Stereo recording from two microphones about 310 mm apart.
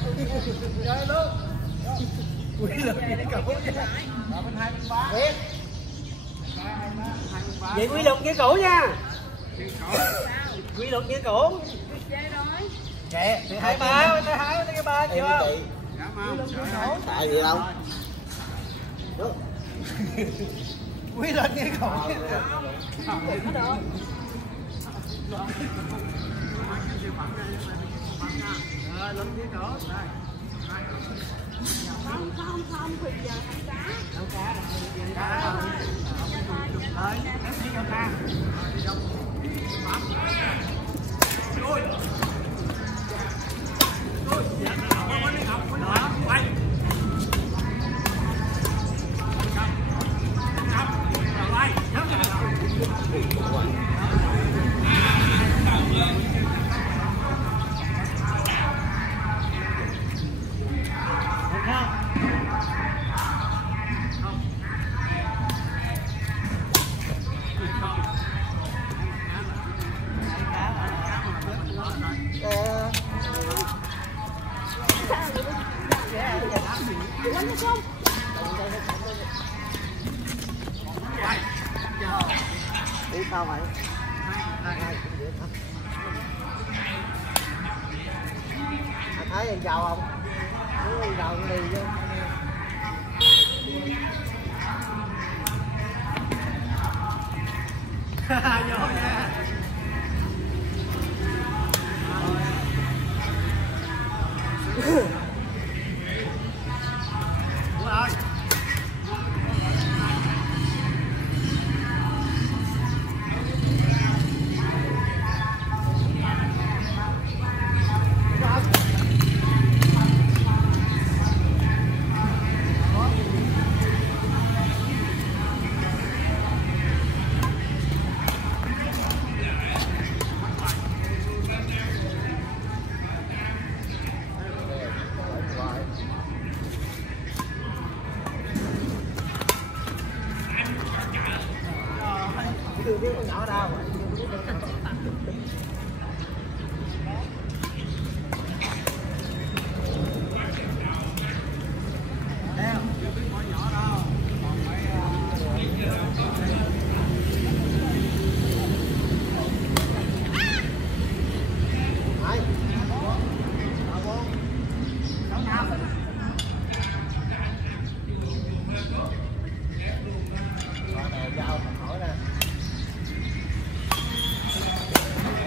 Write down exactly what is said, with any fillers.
Chơi luôn. Quý là cái cậu nha. Rồi bên hai bên ba. Biết. Vậy Quý Lục với cổ nha. Quý Lục với cổ. Chơi rồi. Kệ, hai ba, bên hai, bên cái ba chưa? Tại gì đâu? Quý lên với cổ. Rồi lên với cổ. Không không không thì giờ không cá. Đâu cá đâu. Cá. Rồi, em đi cho ta. Rồi. Rồi, dạ nào quay đi học, đó, quay. Đi sao vậy? Thấy em giàu không? Muốn em giàu đi chứ. Vô nha. Chưa biết con nhỏ đâu.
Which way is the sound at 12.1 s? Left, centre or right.
Left.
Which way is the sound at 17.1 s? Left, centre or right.
Centre.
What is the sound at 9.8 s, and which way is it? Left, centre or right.
Speech, centre.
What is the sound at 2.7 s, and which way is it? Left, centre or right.
Speech, centre.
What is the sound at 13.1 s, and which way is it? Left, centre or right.
Speech, centre.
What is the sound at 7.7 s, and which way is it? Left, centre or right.
Speech, centre.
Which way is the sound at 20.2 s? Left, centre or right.
Centre.